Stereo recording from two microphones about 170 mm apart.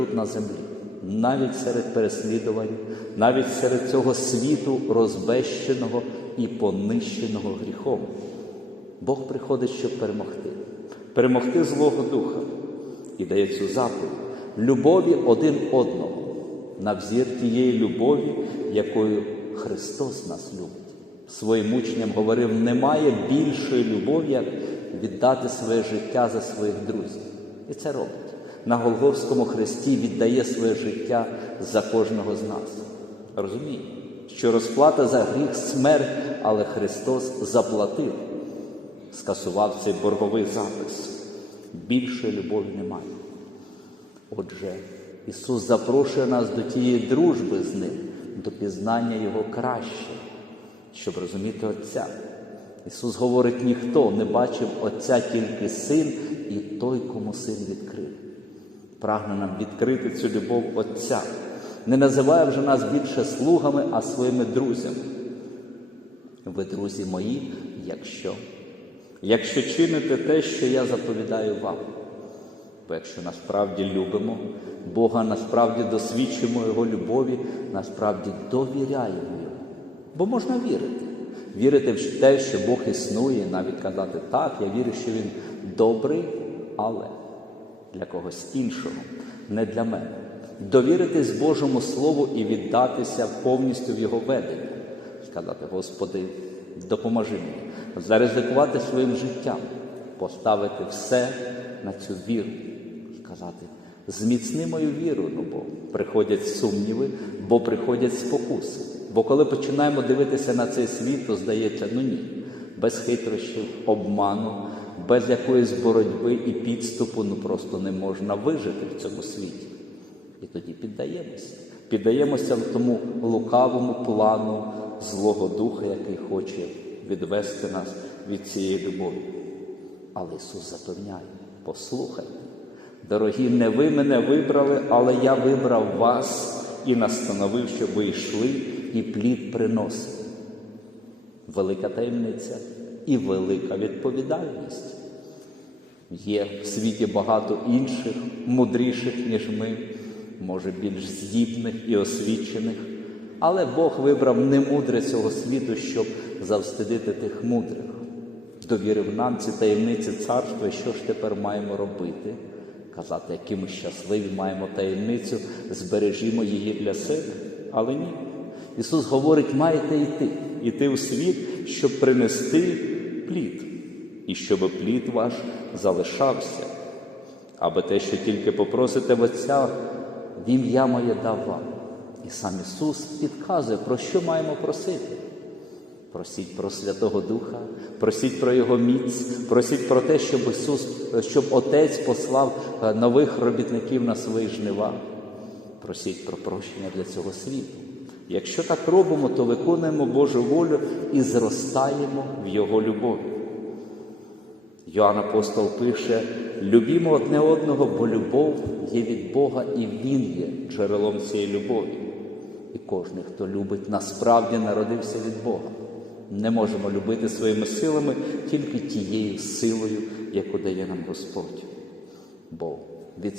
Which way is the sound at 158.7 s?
25° left (ahead or behind).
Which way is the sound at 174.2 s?
30° left (ahead or behind).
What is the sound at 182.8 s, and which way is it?
A man's voice, 30° left (ahead or behind).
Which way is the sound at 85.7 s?
25° left (ahead or behind).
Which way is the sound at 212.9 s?
25° left (ahead or behind).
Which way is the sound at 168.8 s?
25° left (ahead or behind).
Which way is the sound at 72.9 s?
25° left (ahead or behind).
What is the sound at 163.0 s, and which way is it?
A man's voice, 25° left (ahead or behind).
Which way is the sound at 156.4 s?
25° left (ahead or behind).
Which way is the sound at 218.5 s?
25° left (ahead or behind).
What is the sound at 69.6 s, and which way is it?
A man's voice, 35° left (ahead or behind).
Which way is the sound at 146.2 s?
25° left (ahead or behind).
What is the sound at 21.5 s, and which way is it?
A man's voice, 30° left (ahead or behind).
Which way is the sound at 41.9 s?
30° left (ahead or behind).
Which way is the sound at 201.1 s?
25° left (ahead or behind).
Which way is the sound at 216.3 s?
25° left (ahead or behind).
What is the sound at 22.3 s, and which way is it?
A man's voice, 25° left (ahead or behind).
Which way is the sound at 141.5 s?
25° left (ahead or behind).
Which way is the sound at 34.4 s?
25° left (ahead or behind).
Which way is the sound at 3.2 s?
30° left (ahead or behind).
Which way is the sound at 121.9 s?
30° left (ahead or behind).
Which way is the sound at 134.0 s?
30° left (ahead or behind).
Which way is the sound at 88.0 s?
25° left (ahead or behind).